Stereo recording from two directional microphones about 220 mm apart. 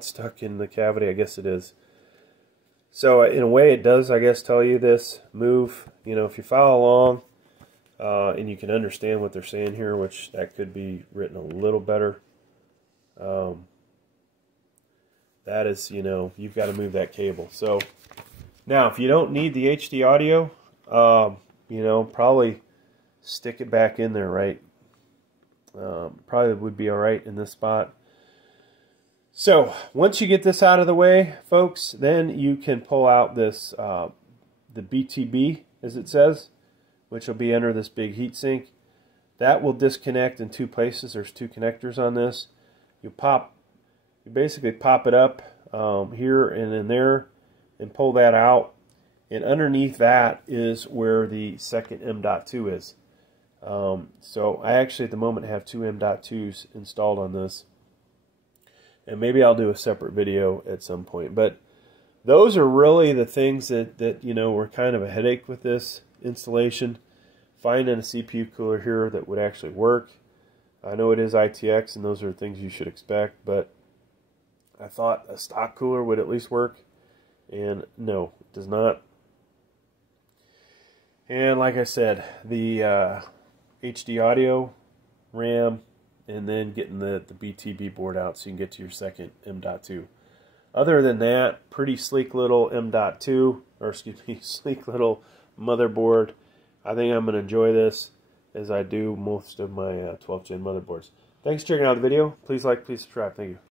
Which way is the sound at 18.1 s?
55° right (ahead or behind).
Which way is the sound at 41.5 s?
25° right (ahead or behind).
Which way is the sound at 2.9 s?
25° right (ahead or behind).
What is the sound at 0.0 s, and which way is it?
Speech, 25° right (ahead or behind).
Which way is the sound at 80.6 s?
20° right (ahead or behind).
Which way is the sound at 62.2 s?
20° right (ahead or behind).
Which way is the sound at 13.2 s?
30° right (ahead or behind).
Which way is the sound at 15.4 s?
30° right (ahead or behind).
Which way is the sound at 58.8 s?
25° right (ahead or behind).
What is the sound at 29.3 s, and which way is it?
Speech, 25° right (ahead or behind).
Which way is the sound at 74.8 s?
20° right (ahead or behind).